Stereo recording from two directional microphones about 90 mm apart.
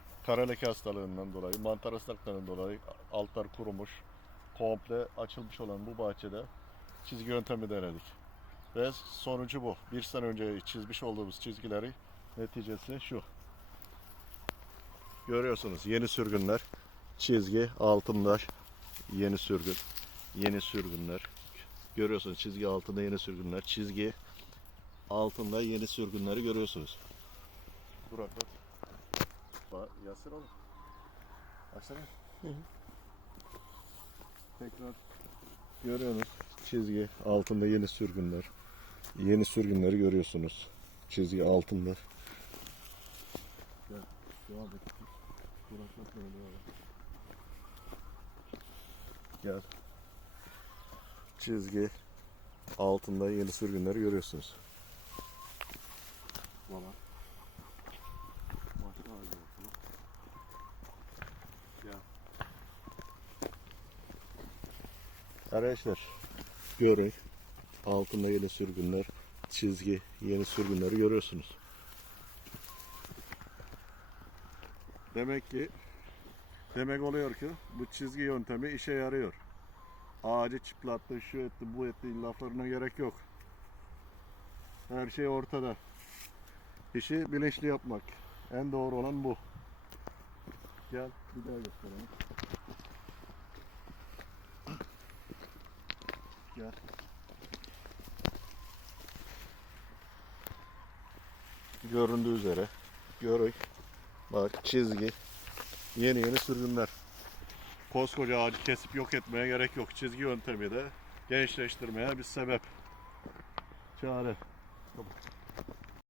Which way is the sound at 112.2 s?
30° right (ahead or behind).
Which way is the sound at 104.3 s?
5° right (ahead or behind).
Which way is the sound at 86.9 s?
30° right (ahead or behind).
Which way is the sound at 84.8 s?
25° right (ahead or behind).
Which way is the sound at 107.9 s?
35° right (ahead or behind).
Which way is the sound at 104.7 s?
20° right (ahead or behind).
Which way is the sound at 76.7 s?
30° right (ahead or behind).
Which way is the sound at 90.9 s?
25° right (ahead or behind).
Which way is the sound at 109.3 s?
25° right (ahead or behind).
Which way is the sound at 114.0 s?
30° right (ahead or behind).